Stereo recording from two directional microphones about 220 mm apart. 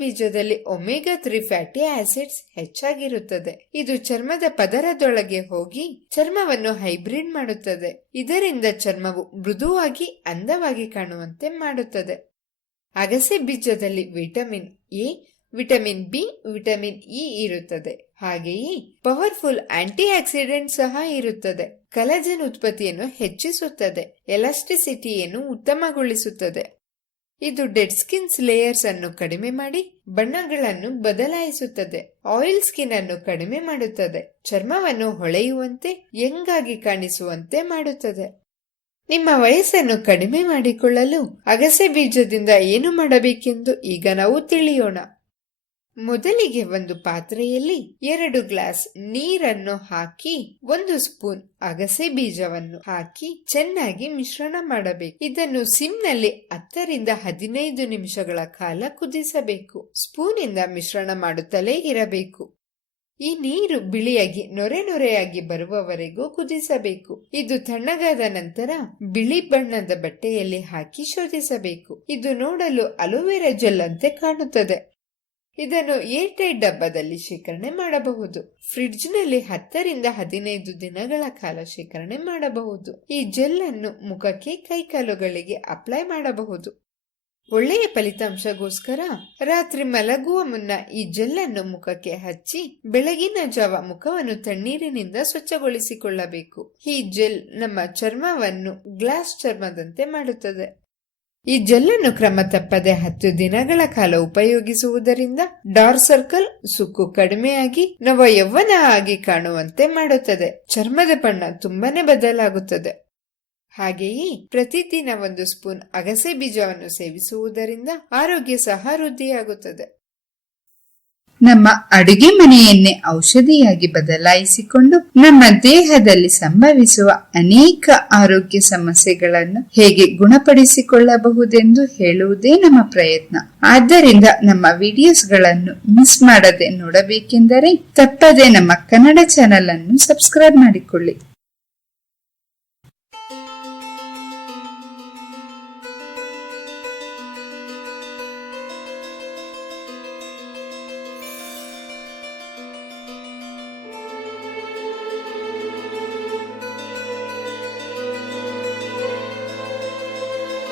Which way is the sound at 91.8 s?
35° left (ahead or behind).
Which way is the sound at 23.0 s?
35° left (ahead or behind).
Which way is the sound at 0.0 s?
35° left (ahead or behind).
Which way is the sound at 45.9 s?
35° left (ahead or behind).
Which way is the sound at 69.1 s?
35° left (ahead or behind).